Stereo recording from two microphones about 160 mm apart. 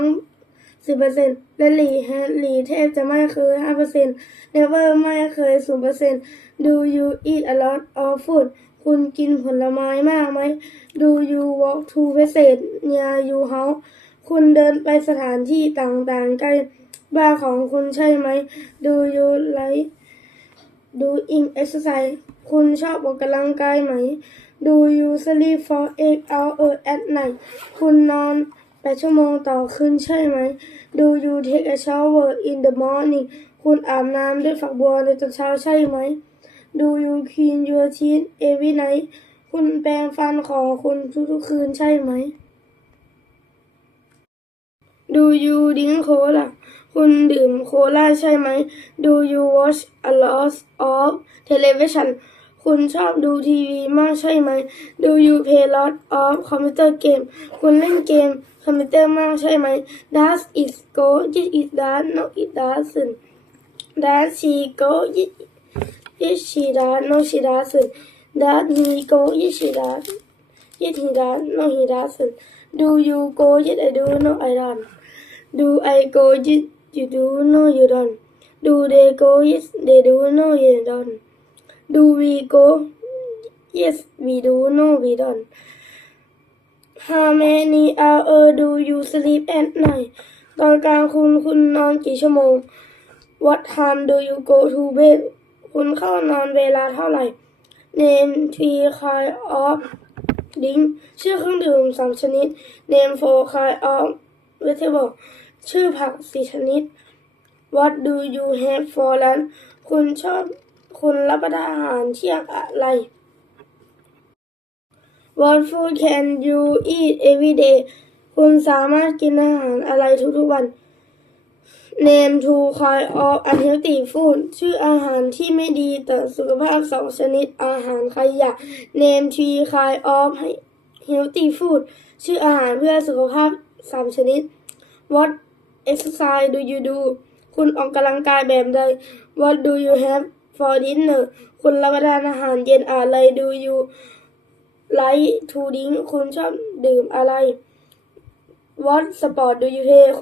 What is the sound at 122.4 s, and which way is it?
A woman's voice, 40° left (ahead or behind).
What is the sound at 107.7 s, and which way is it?
A woman's voice, 35° left (ahead or behind).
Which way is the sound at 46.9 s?
55° left (ahead or behind).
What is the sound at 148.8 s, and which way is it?
Speech, 35° left (ahead or behind).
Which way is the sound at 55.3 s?
40° left (ahead or behind).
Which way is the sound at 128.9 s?
45° left (ahead or behind).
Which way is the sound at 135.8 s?
40° left (ahead or behind).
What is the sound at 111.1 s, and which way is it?
A woman's voice, 35° left (ahead or behind).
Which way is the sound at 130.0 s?
40° left (ahead or behind).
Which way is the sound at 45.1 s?
40° left (ahead or behind).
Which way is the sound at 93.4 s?
30° left (ahead or behind).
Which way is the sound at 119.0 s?
45° left (ahead or behind).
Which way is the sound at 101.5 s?
40° left (ahead or behind).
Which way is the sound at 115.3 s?
40° left (ahead or behind).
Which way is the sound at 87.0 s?
35° left (ahead or behind).